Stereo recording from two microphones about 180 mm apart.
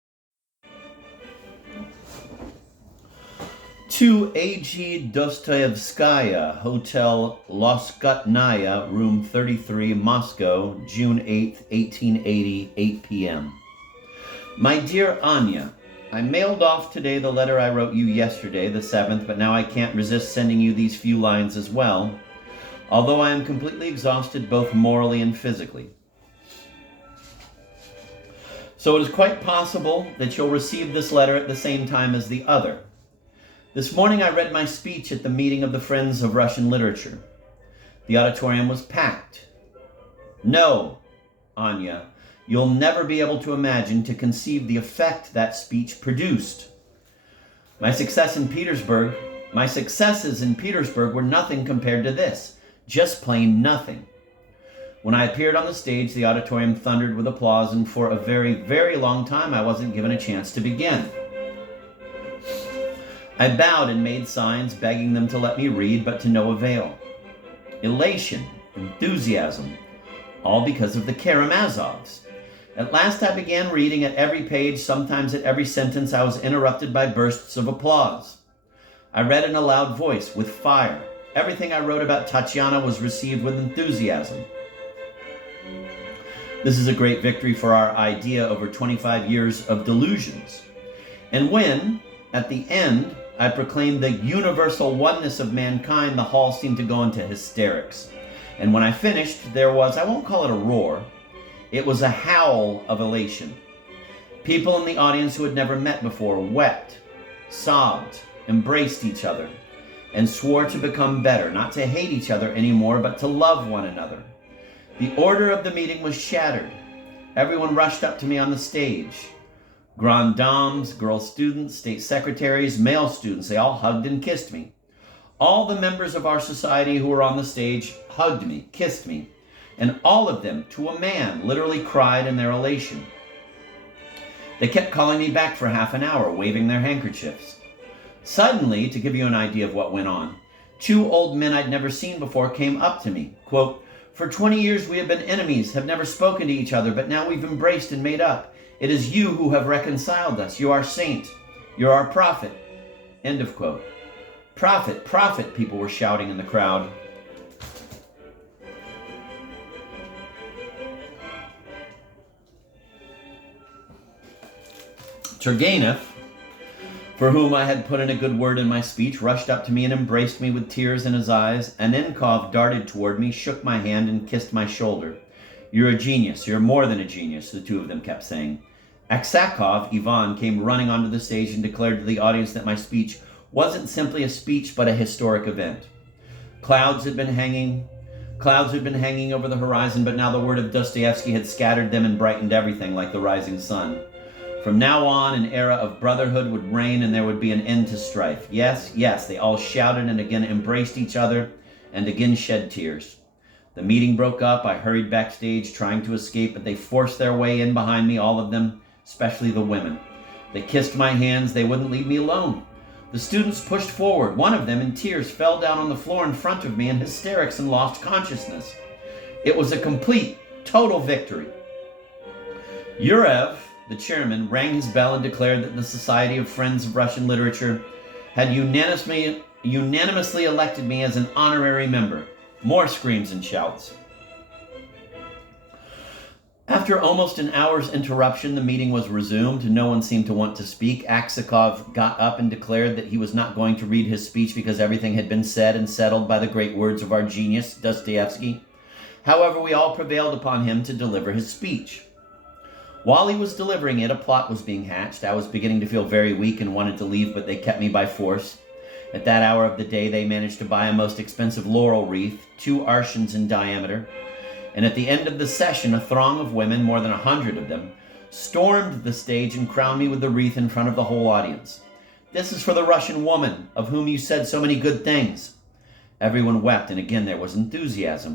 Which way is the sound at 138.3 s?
50° left (ahead or behind).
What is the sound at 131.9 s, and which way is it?
Speech, 50° left (ahead or behind).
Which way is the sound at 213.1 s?
55° left (ahead or behind).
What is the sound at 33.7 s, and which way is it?
Speech, 45° left (ahead or behind).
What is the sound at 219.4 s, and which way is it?
Speech, 50° left (ahead or behind).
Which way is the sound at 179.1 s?
50° left (ahead or behind).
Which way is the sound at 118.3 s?
50° left (ahead or behind).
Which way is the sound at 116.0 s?
45° left (ahead or behind).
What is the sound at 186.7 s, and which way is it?
A man's voice, 50° left (ahead or behind).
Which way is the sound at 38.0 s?
50° left (ahead or behind).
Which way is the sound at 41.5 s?
50° left (ahead or behind).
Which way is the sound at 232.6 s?
45° left (ahead or behind).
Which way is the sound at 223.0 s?
50° left (ahead or behind).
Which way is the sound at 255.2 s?
50° left (ahead or behind).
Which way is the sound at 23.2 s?
55° left (ahead or behind).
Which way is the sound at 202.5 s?
50° left (ahead or behind).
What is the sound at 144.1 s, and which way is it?
Speech, 50° left (ahead or behind).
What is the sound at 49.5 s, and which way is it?
Speech, 50° left (ahead or behind).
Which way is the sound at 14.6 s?
50° left (ahead or behind).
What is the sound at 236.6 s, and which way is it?
Speech, 50° left (ahead or behind).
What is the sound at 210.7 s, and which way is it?
Speech, 50° left (ahead or behind).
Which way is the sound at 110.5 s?
50° left (ahead or behind).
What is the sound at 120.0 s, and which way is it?
Speech, 50° left (ahead or behind).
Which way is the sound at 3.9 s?
50° left (ahead or behind).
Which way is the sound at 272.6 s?
50° left (ahead or behind).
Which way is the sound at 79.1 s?
50° left (ahead or behind).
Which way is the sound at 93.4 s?
50° left (ahead or behind).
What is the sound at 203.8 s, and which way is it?
A man's voice, 55° left (ahead or behind).